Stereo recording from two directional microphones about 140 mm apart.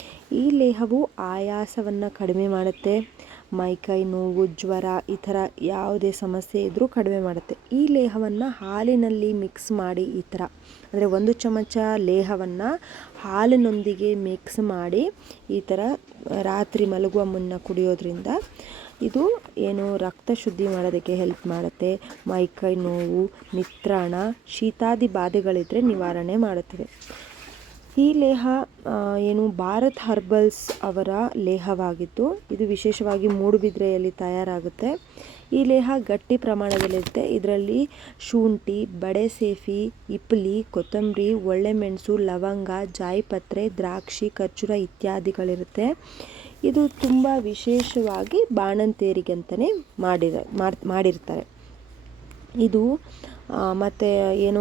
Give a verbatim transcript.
ಈ ಲೇಹವು ಆಯಾಸವನ್ನು ಕಡಿಮೆ ಮಾಡುತ್ತೆ. ಮೈಕೈ ನೋವು, ಜ್ವರ ಈ ಥರ ಯಾವುದೇ ಸಮಸ್ಯೆ ಇದ್ದರೂ ಕಡಿಮೆ ಮಾಡುತ್ತೆ. ಈ ಲೇಹವನ್ನು ಹಾಲಿನಲ್ಲಿ ಮಿಕ್ಸ್ ಮಾಡಿ ಈ ಥರ ಅಂದರೆ ಒಂದು ಚಮಚ ಲೇಹವನ್ನು ಹಾಲಿನೊಂದಿಗೆ ಮಿಕ್ಸ್ ಮಾಡಿ ಈ ಥರ ರಾತ್ರಿ ಮಲಗುವ ಮುನ್ನ ಕುಡಿಯೋದ್ರಿಂದ ಇದು ಏನು ರಕ್ತ ಶುದ್ಧಿ ಮಾಡೋದಕ್ಕೆ ಹೆಲ್ಪ್ ಮಾಡುತ್ತೆ. ಮೈಕೈ ನೋವು, ನಿತ್ರಾಣ, ಶೀತಾದಿ ಬಾಧೆಗಳಿದ್ದರೆ ನಿವಾರಣೆ ಮಾಡುತ್ತದೆ. ಈ ಲೇಹ ಏನು ಭಾರತ್ ಹರ್ಬಲ್ಸ್ ಅವರ ಲೇಹವಾಗಿದ್ದು ಇದು ವಿಶೇಷವಾಗಿ ಮೂಡುಬಿದ್ರೆಯಲ್ಲಿ ತಯಾರಾಗುತ್ತೆ. ಈ ಲೇಹ ಗಟ್ಟಿ ಪ್ರಮಾಣದಲ್ಲಿರುತ್ತೆ. ಇದರಲ್ಲಿ ಶುಂಠಿ, ಬಡೆಸೇಫಿ, ಇಪ್ಲಿ, ಕೊತ್ತಂಬರಿ, ಒಳ್ಳೆಮೆಣಸು, ಲವಂಗ, ಜಾಯಿಪತ್ರೆ, ದ್ರಾಕ್ಷಿ, ಖರ್ಜೂರ ಇತ್ಯಾದಿಗಳಿರುತ್ತೆ. ಇದು ತುಂಬ ವಿಶೇಷವಾಗಿ ಬಾಣಂತಿಯರಿಗೆ ಅಂತಲೇ ಮಾಡಿರ ಮಾಡಿರ್ತಾರೆ ಇದು. ಮತ್ತು ಏನು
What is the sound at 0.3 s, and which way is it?
Speech, 15° right (ahead or behind).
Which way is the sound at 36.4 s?
10° right (ahead or behind).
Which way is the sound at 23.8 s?
10° right (ahead or behind).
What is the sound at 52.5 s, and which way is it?
Speech, 15° right (ahead or behind).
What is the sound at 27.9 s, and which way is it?
Speech, 10° right (ahead or behind).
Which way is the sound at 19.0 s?
10° right (ahead or behind).